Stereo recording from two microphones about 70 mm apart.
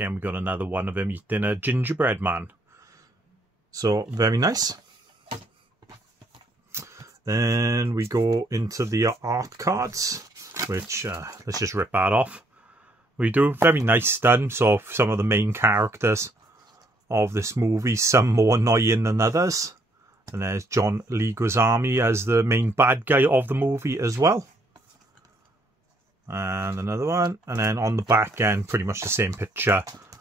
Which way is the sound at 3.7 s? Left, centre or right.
Right.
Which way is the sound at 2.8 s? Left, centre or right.
Right.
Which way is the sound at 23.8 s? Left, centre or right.
Right.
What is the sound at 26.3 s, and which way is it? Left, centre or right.
Speech, right.